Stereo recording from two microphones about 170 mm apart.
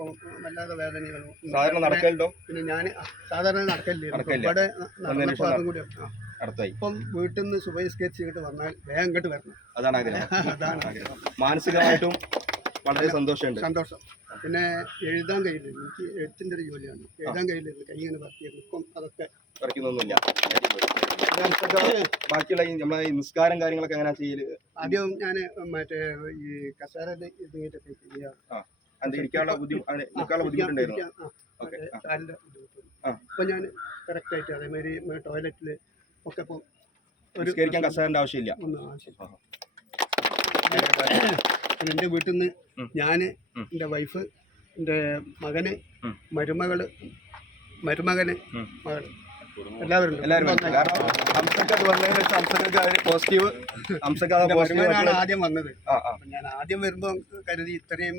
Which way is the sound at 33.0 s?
70° left (ahead or behind).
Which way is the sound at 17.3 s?
45° right (ahead or behind).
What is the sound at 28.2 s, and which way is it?
A man's voice, 40° left (ahead or behind).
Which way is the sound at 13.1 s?
45° right (ahead or behind).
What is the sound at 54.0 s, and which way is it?
Speech, 40° right (ahead or behind).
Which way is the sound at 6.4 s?
70° right (ahead or behind).